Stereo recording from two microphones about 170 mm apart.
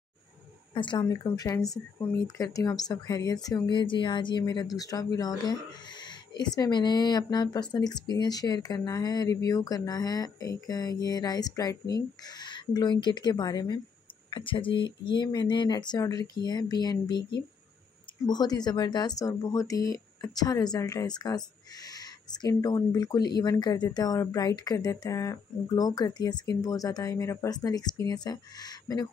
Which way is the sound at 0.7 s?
25° left (ahead or behind).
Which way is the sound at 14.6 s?
30° left (ahead or behind).